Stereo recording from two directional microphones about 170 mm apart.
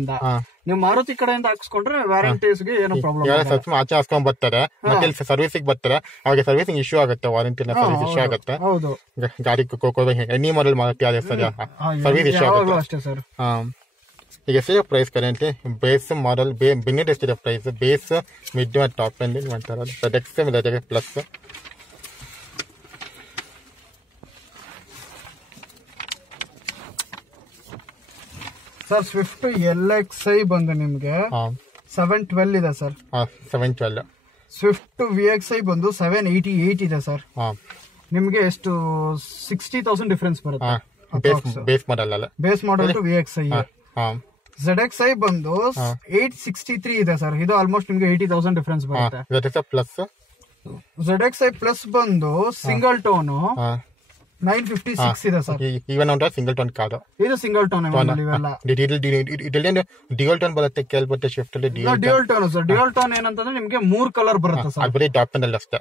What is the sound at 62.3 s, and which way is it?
Speech, 20° right (ahead or behind).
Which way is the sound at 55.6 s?
5° left (ahead or behind).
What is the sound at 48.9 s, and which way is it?
Speech, 5° left (ahead or behind).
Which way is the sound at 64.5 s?
5° left (ahead or behind).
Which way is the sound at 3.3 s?
5° left (ahead or behind).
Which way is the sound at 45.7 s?
10° left (ahead or behind).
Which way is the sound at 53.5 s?
10° left (ahead or behind).